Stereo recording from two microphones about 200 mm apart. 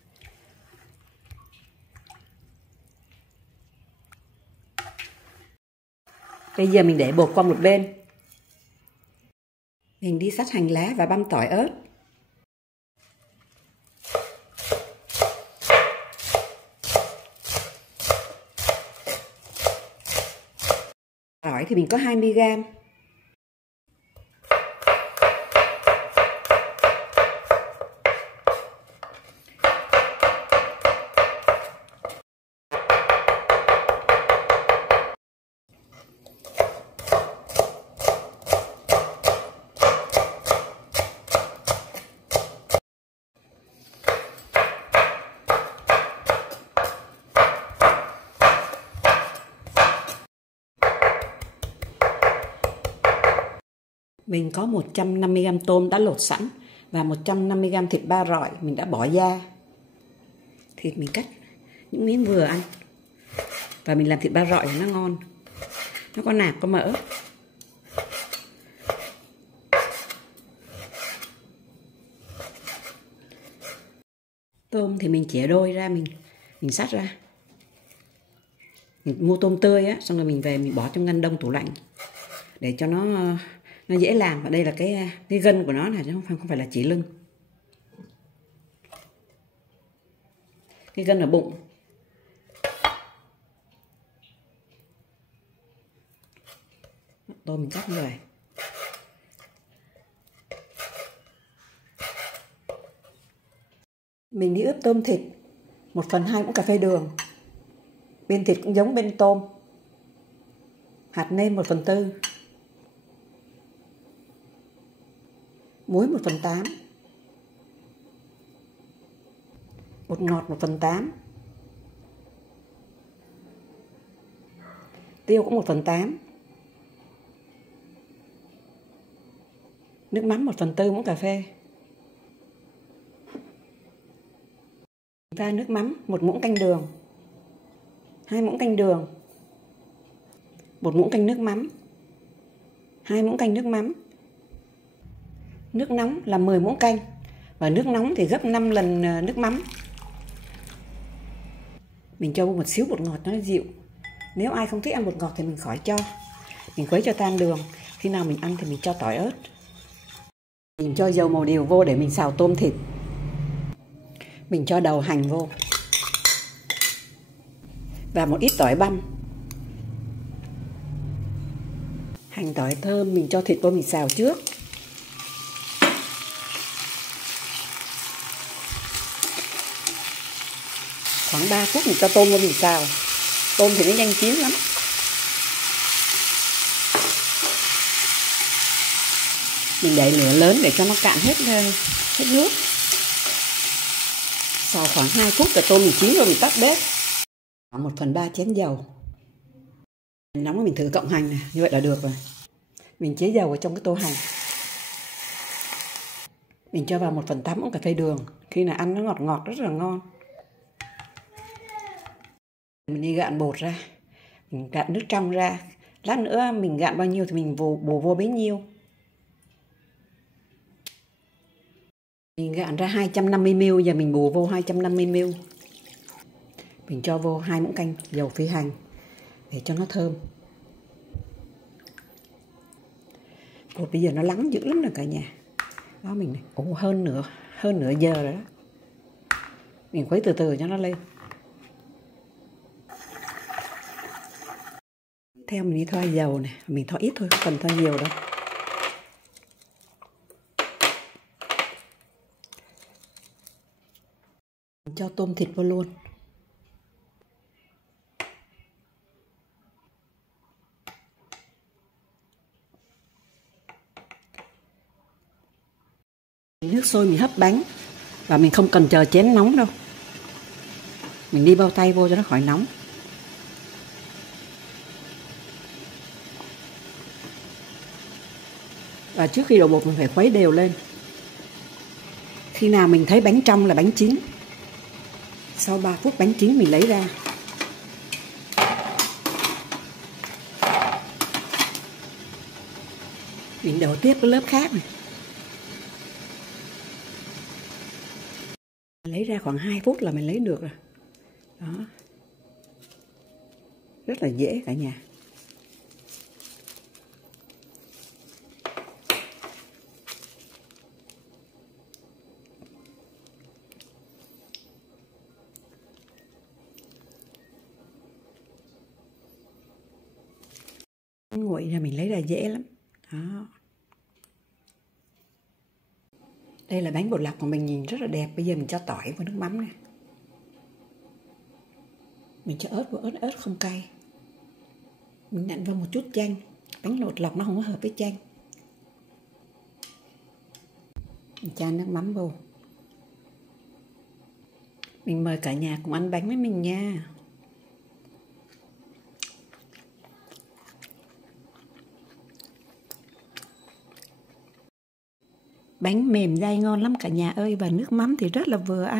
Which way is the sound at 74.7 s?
55° left (ahead or behind).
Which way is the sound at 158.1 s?
10° right (ahead or behind).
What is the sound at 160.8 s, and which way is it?
A woman's voice, 15° right (ahead or behind).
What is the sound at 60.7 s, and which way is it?
Speech, 50° left (ahead or behind).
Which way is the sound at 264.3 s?
15° right (ahead or behind).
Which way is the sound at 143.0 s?
5° right (ahead or behind).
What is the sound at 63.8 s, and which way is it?
Speech, 55° left (ahead or behind).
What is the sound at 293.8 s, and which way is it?
Speech, 60° right (ahead or behind).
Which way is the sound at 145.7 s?
10° right (ahead or behind).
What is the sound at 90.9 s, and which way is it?
Speech, 50° left (ahead or behind).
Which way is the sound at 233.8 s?
10° left (ahead or behind).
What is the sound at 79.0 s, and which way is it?
Speech, 50° left (ahead or behind).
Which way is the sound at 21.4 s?
45° left (ahead or behind).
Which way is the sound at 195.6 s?
25° right (ahead or behind).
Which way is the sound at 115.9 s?
15° right (ahead or behind).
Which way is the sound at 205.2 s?
10° left (ahead or behind).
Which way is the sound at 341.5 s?
20° right (ahead or behind).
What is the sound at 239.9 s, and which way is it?
Speech, 5° left (ahead or behind).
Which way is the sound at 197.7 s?
20° right (ahead or behind).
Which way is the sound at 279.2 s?
55° right (ahead or behind).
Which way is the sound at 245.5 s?
5° left (ahead or behind).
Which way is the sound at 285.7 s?
45° right (ahead or behind).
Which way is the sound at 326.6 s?
5° right (ahead or behind).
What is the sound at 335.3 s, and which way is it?
Speech, 35° right (ahead or behind).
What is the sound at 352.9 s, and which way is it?
Mechanisms, centre (ahead or behind).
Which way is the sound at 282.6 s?
45° right (ahead or behind).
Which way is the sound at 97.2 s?
45° left (ahead or behind).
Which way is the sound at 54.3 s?
30° left (ahead or behind).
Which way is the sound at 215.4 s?
Centre (ahead or behind).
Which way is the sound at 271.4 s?
60° right (ahead or behind).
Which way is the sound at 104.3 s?
15° right (ahead or behind).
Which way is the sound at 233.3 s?
Centre (ahead or behind).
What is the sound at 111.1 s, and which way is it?
A woman's voice, 15° right (ahead or behind).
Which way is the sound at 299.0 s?
10° left (ahead or behind).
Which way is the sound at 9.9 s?
45° left (ahead or behind).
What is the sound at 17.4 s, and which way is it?
Chopping, 15° left (ahead or behind).